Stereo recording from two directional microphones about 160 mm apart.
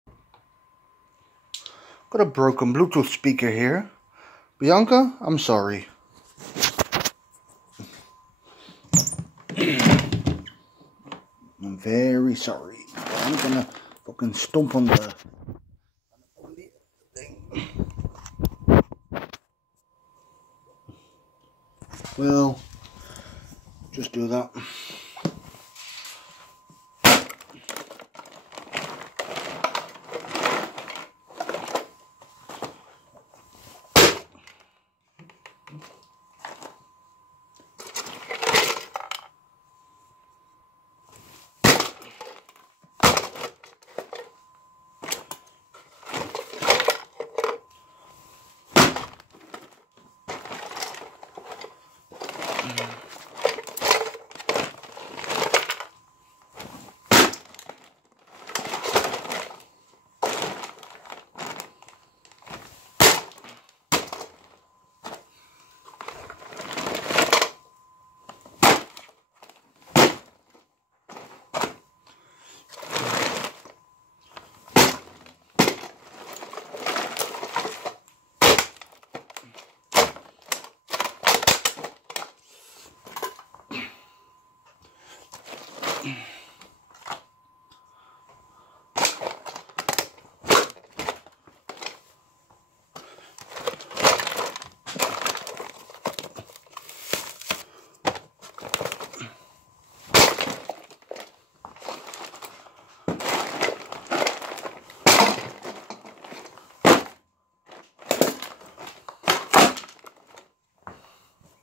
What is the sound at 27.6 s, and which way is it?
Typing, 10° left (ahead or behind).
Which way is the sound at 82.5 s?
Centre (ahead or behind).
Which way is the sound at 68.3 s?
10° left (ahead or behind).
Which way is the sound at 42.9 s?
10° left (ahead or behind).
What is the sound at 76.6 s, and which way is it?
Coin, 10° left (ahead or behind).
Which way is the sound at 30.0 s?
Centre (ahead or behind).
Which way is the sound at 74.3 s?
5° left (ahead or behind).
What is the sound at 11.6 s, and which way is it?
Speech, 20° left (ahead or behind).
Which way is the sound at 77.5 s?
10° left (ahead or behind).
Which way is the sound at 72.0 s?
Centre (ahead or behind).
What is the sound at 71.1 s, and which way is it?
Walk, 20° left (ahead or behind).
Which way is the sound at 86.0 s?
5° right (ahead or behind).